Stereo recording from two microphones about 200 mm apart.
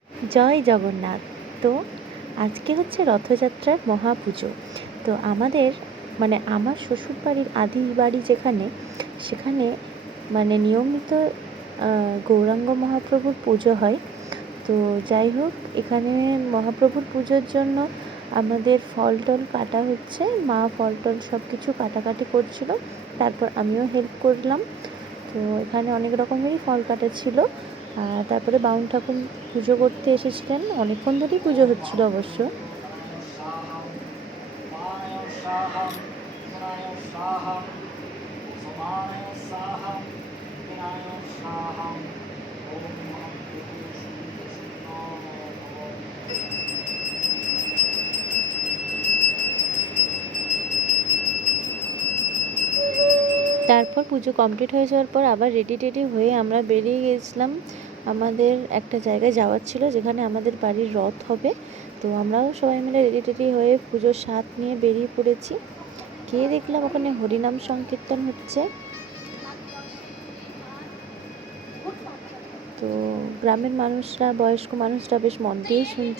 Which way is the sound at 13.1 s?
25° right (ahead or behind).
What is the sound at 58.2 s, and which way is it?
A woman's voice, 35° right (ahead or behind).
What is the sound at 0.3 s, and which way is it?
Speech, 25° right (ahead or behind).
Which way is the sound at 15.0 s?
25° right (ahead or behind).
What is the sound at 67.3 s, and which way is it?
A woman's voice, 30° right (ahead or behind).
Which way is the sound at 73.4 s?
35° right (ahead or behind).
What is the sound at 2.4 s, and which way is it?
Speech, 25° right (ahead or behind).